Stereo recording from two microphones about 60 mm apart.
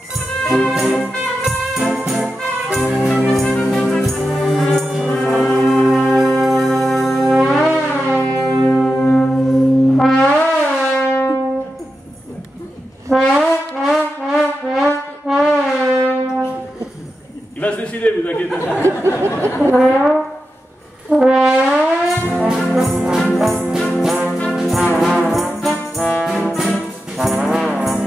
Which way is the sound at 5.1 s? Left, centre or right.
Centre.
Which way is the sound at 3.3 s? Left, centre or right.
Centre.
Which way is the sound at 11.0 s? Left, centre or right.
Left.